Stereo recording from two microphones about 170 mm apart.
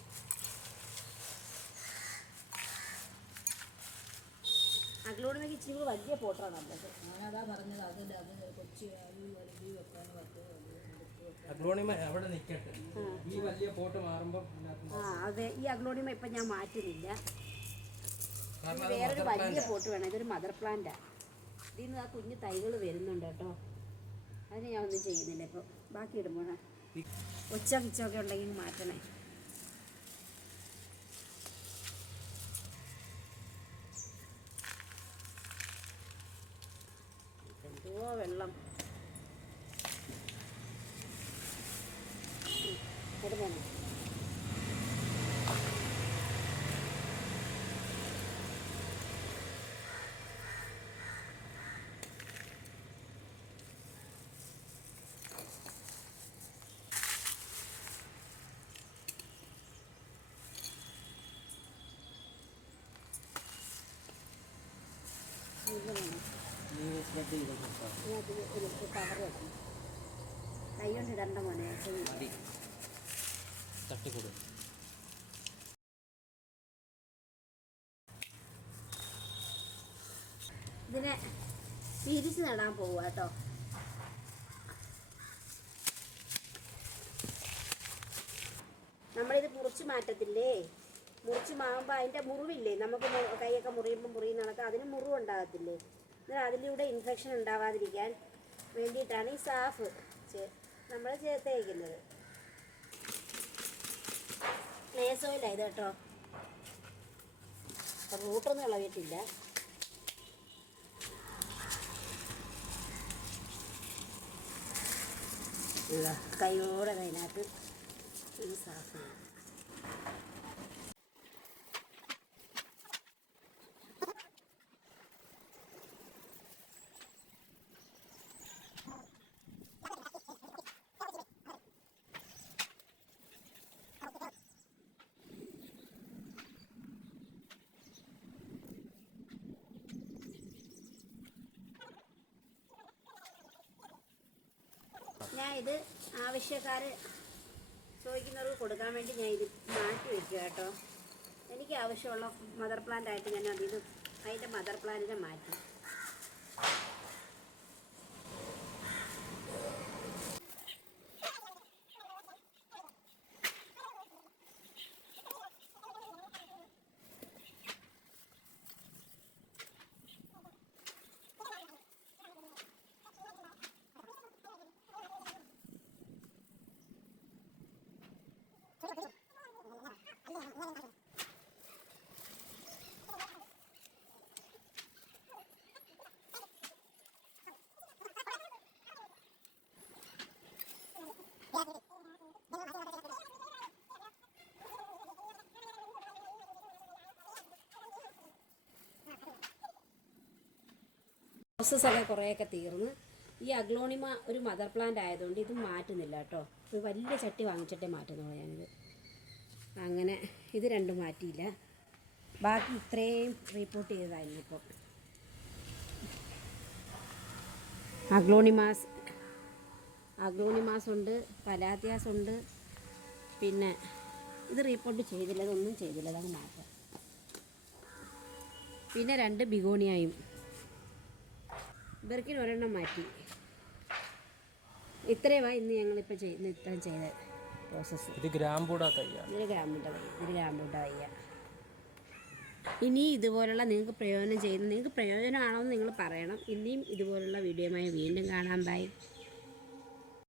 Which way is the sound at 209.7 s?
55° left (ahead or behind).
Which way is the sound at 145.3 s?
15° left (ahead or behind).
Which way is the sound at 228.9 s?
75° right (ahead or behind).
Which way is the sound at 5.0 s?
Centre (ahead or behind).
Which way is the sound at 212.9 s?
50° right (ahead or behind).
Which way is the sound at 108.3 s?
15° left (ahead or behind).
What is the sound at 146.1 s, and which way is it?
A woman's voice, 15° left (ahead or behind).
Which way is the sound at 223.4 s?
80° right.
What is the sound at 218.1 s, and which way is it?
Speech, 75° right (ahead or behind).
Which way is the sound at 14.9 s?
15° left (ahead or behind).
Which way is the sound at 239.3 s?
50° right (ahead or behind).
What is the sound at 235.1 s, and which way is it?
Speech, 60° right (ahead or behind).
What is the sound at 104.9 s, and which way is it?
A woman's voice, 10° left (ahead or behind).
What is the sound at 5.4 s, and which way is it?
A woman's voice, 15° left (ahead or behind).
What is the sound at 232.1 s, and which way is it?
Speech, 70° right (ahead or behind).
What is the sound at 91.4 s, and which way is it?
A woman's voice, 15° left (ahead or behind).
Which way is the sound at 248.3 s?
90° right.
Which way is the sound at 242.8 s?
65° right (ahead or behind).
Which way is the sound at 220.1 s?
65° right (ahead or behind).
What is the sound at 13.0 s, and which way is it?
A woman's voice, 20° left (ahead or behind).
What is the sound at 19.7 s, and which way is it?
Speech, centre (ahead or behind).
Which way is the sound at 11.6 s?
60° left (ahead or behind).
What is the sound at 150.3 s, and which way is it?
A woman's voice, 20° left (ahead or behind).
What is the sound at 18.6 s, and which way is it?
Speech, 65° left (ahead or behind).